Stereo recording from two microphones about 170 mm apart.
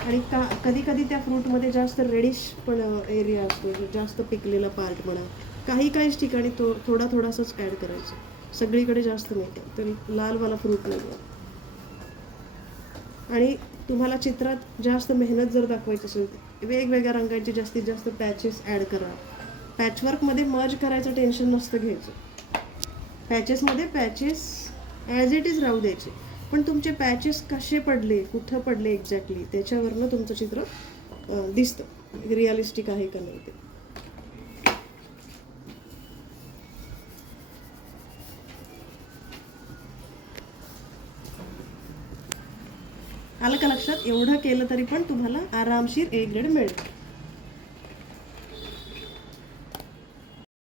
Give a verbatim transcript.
आणि का कधी कधी त्या फ्रूटमध्ये जास्त रेडिश पण एरिया असतो, जास्त पिकलेला पार्ट म्हणा, काही काहीच ठिकाणी तो थोडा थोडासाच ॲड करायचं, सगळीकडे जास्त नाही. तर लालवाला फ्रूट नाही आहे. आणि तुम्हाला चित्रात जास्त मेहनत जर दाखवायची असेल तर वेगवेगळ्या रंगांचे जास्तीत जास्त पॅचेस ॲड करा. पॅचवर्कमध्ये मर्ज करायचं टेन्शन नसतं घ्यायचं. पॅचेसमध्ये पॅचेस ॲज इट इज राहू द्यायचे, पण तुमचे पॅचेस कसे पडले, कुठं पडले एक्झॅक्टली, त्याच्यावरनं तुमचं चित्र दिसतं रिअलिस्टिक आहे का नाही ते. आलं का लक्षात? एवढं केलं तरी पण तुम्हाला आरामशीर ए ग्रेड मिळेल.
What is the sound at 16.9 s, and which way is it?
A woman's voice, 55° left (ahead or behind).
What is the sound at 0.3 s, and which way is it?
A woman's voice, 50° left (ahead or behind).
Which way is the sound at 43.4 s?
50° left (ahead or behind).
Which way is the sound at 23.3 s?
55° left (ahead or behind).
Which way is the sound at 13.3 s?
50° left (ahead or behind).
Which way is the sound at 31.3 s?
45° left (ahead or behind).